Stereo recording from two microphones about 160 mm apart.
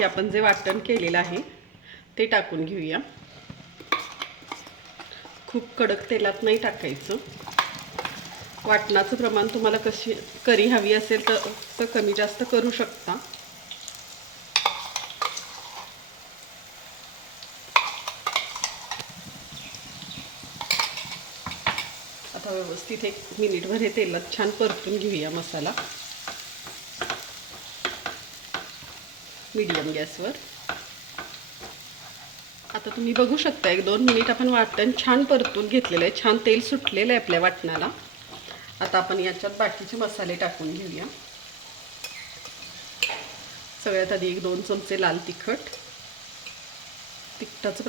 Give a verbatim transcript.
आपण जे वाटण केलेलं आहे ते टाकून घेऊया. खूप कडक तेलात नाही टाकायचं. वाटणाचं प्रमाण तुम्हाला कशी करी हवी असेल तर तर कमी जास्त करू शकता. आता व्यवस्थित एक मिनिटभर हे तेलात छान परतून घेऊया मसाला मीडियम गॅसवर. आता तुम्ही बघू शकता एक दोन मिनिट आपण वाटण छान परतून घेतलेलं आहे. छान तेल सुटलेलं आहे आपल्या वाटणाला. आता आपण याच्यात बाकीचे मसाले टाकून घेऊया. सगळ्यात आधी एक दोन चमचे लाल तिखट. तिखटाचं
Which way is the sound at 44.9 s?
65° right (ahead or behind).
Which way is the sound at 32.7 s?
55° right (ahead or behind).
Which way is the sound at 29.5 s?
55° right (ahead or behind).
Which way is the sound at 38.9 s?
65° right (ahead or behind).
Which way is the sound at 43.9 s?
55° right (ahead or behind).